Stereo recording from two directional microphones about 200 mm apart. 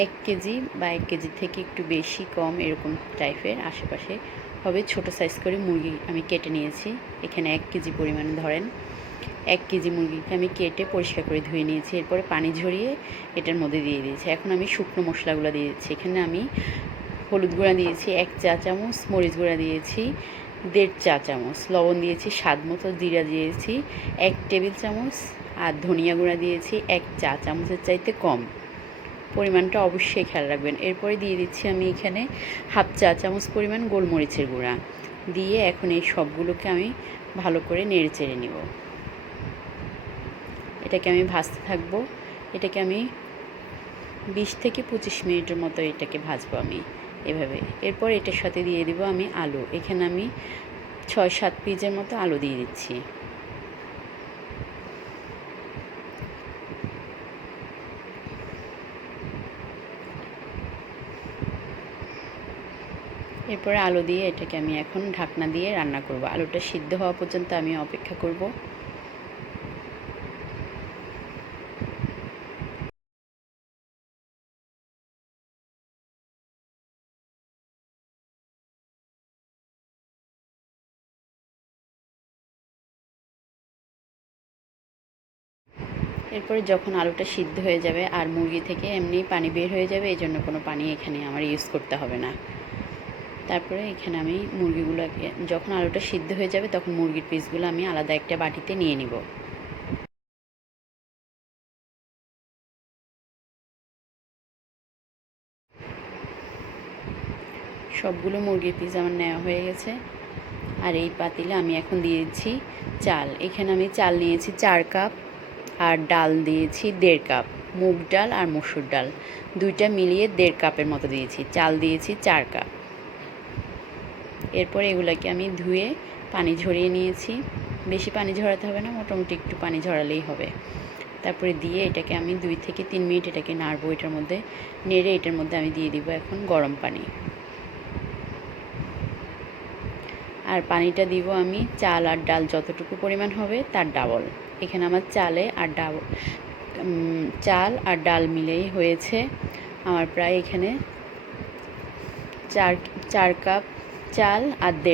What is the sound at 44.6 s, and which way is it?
Speech, 10° right (ahead or behind).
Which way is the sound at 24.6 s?
10° right (ahead or behind).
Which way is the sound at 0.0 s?
10° right (ahead or behind).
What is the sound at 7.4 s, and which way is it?
A woman's voice, 5° right (ahead or behind).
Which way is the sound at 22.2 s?
10° right (ahead or behind).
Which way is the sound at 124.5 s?
10° right (ahead or behind).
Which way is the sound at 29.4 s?
5° right (ahead or behind).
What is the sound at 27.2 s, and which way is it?
Speech, 10° right (ahead or behind).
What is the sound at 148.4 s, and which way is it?
Speech, 30° left (ahead or behind).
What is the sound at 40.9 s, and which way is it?
Speech, 10° right (ahead or behind).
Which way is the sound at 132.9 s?
5° right (ahead or behind).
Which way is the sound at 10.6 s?
5° right (ahead or behind).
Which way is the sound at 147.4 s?
10° right (ahead or behind).